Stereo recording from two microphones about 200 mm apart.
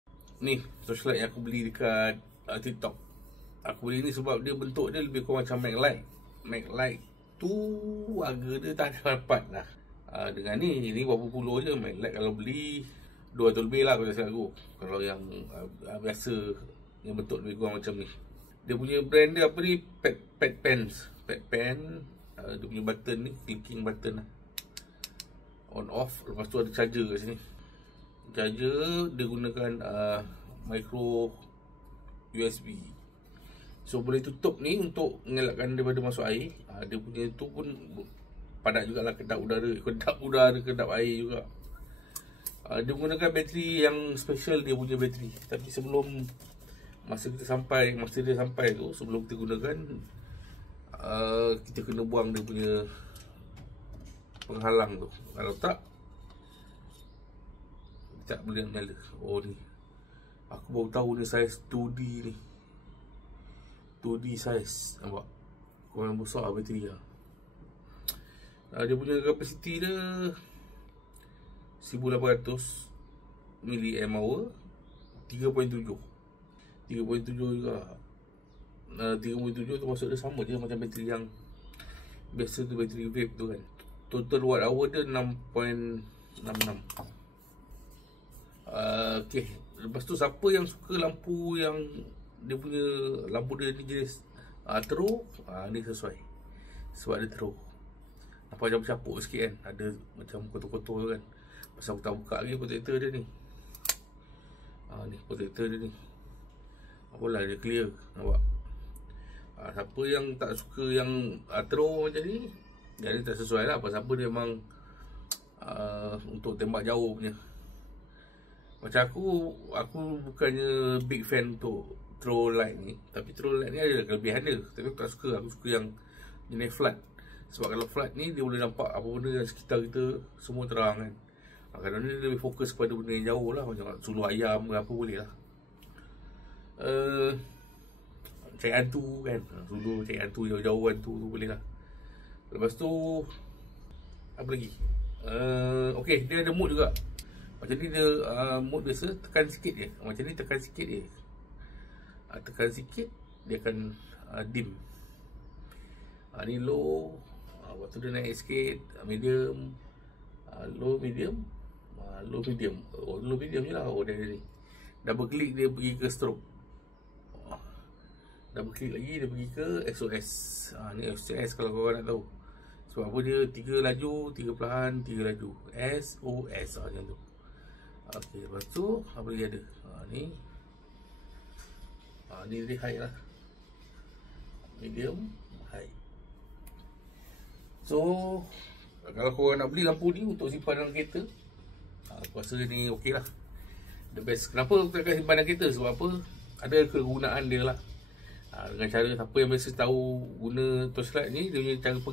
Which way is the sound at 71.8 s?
5° right (ahead or behind).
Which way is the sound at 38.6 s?
5° right (ahead or behind).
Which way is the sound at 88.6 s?
10° right (ahead or behind).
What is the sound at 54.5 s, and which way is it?
Speech, 15° right (ahead or behind).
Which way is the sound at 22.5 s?
10° right (ahead or behind).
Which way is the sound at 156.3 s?
10° right (ahead or behind).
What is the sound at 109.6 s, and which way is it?
Speech, 5° right (ahead or behind).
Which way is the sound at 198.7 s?
5° right (ahead or behind).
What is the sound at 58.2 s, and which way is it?
Speech, 10° right (ahead or behind).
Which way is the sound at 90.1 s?
5° right (ahead or behind).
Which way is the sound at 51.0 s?
15° right (ahead or behind).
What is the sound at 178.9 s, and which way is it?
Speech, 10° right (ahead or behind).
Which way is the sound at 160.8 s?
5° right (ahead or behind).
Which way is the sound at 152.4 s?
10° right (ahead or behind).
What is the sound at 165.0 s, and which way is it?
Speech, 10° right (ahead or behind).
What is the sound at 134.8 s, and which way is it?
A man's voice, 10° right (ahead or behind).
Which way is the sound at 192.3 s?
5° right (ahead or behind).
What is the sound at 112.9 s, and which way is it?
Speech, 10° right (ahead or behind).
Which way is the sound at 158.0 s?
10° right (ahead or behind).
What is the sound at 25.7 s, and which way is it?
Speech, 10° right (ahead or behind).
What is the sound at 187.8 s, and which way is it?
Speech, 15° right (ahead or behind).